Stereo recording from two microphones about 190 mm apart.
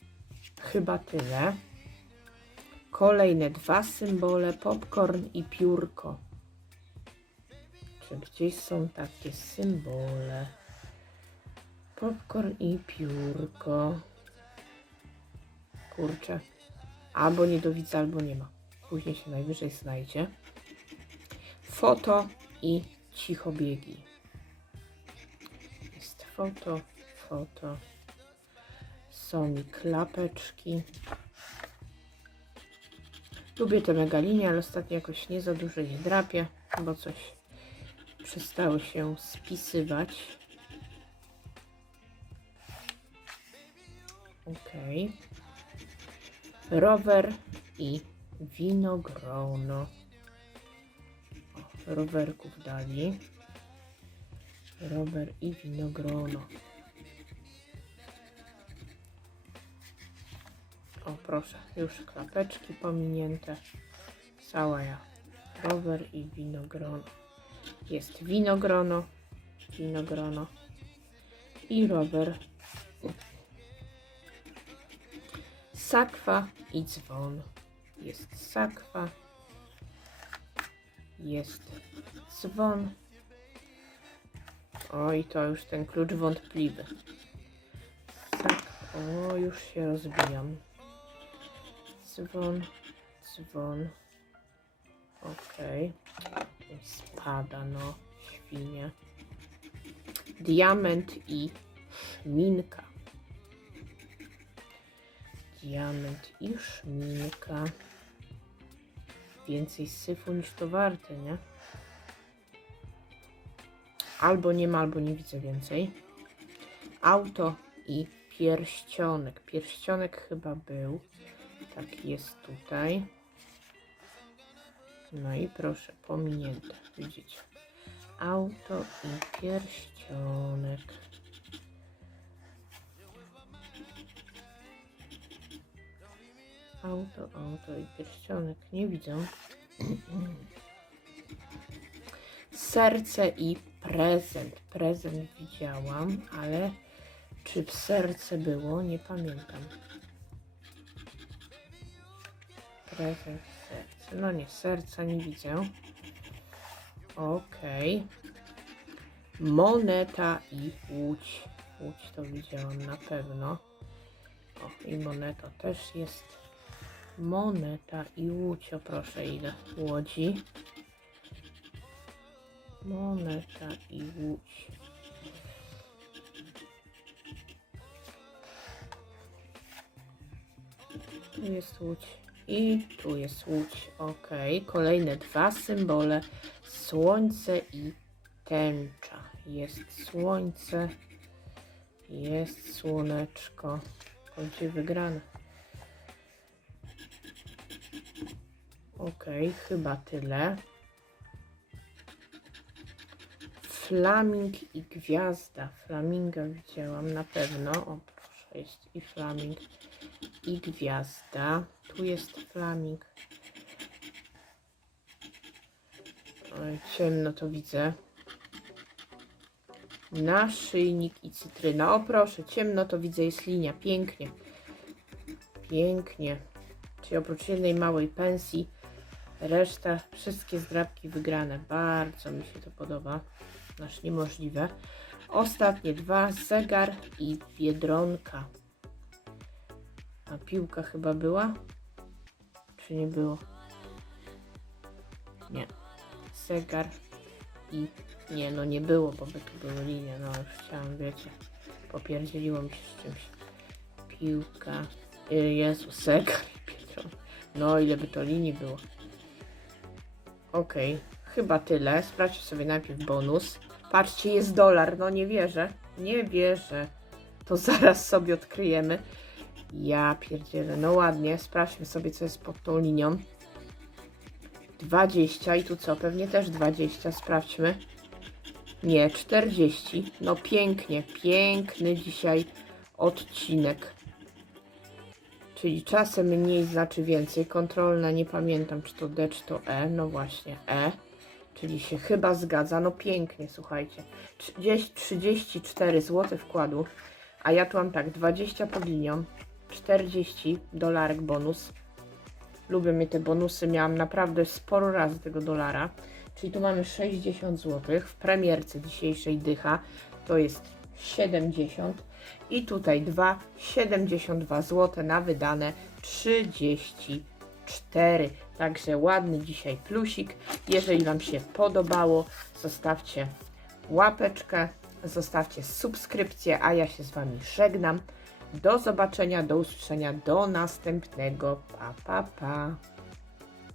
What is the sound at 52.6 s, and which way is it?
Speech, 20° right (ahead or behind).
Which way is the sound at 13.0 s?
Centre (ahead or behind).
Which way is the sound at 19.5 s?
20° right (ahead or behind).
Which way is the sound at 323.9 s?
15° right (ahead or behind).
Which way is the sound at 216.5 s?
20° right (ahead or behind).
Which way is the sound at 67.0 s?
Centre (ahead or behind).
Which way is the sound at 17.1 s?
20° right (ahead or behind).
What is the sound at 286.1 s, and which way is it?
Speech, 20° right (ahead or behind).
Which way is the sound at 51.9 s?
Centre (ahead or behind).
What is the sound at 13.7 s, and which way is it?
Speech, 25° right (ahead or behind).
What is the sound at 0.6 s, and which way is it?
Speech, 20° right (ahead or behind).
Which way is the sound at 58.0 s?
Centre (ahead or behind).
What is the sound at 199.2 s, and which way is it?
Speech, 20° right (ahead or behind).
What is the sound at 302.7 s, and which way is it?
Speech, centre (ahead or behind).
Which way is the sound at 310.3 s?
15° right (ahead or behind).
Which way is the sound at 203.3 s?
Centre (ahead or behind).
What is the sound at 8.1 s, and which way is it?
Speech, 20° right (ahead or behind).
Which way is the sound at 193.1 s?
20° right (ahead or behind).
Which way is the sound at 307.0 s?
40° left (ahead or behind).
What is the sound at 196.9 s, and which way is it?
Filing, centre (ahead or behind).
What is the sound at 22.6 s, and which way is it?
Speech, 25° right (ahead or behind).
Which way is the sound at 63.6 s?
Centre (ahead or behind).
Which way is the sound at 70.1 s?
15° right (ahead or behind).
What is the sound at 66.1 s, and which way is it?
Speech, 25° right (ahead or behind).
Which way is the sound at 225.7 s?
20° right (ahead or behind).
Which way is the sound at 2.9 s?
25° right (ahead or behind).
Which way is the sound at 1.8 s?
Centre (ahead or behind).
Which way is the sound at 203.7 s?
25° right (ahead or behind).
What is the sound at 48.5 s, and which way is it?
Speech, 20° right (ahead or behind).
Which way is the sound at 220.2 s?
20° right (ahead or behind).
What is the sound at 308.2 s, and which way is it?
Speech, 15° right (ahead or behind).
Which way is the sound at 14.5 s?
Centre (ahead or behind).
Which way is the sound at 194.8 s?
20° right (ahead or behind).